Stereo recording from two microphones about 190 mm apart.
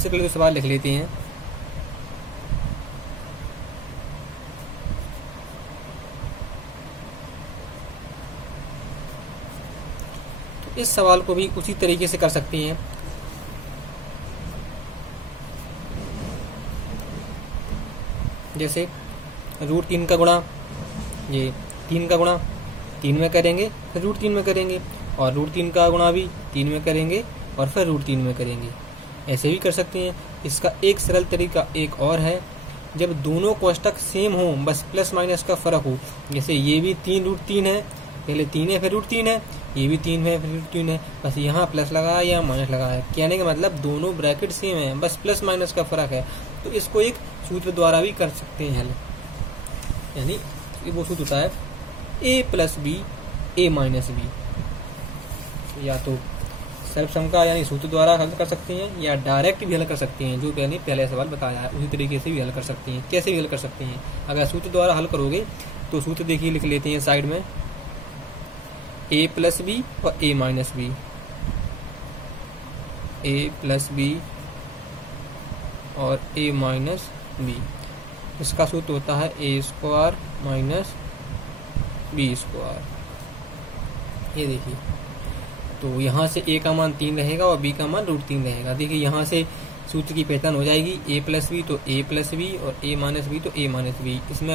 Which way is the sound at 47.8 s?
35° right (ahead or behind).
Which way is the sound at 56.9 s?
30° right (ahead or behind).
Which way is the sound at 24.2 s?
35° right (ahead or behind).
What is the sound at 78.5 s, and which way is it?
Speech, 35° right (ahead or behind).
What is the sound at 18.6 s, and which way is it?
Speech, 35° right (ahead or behind).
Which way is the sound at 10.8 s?
35° right (ahead or behind).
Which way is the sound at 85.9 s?
40° right (ahead or behind).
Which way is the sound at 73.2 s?
35° right (ahead or behind).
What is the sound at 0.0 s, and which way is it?
Speech, 40° right (ahead or behind).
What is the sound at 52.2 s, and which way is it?
Speech, 30° right (ahead or behind).